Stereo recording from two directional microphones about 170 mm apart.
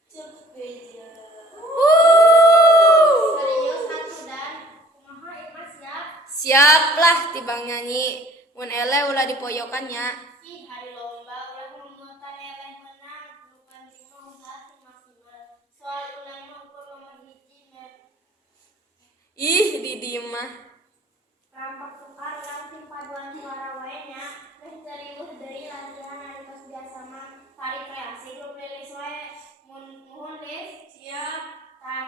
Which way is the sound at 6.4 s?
15° left (ahead or behind).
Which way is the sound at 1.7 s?
20° left (ahead or behind).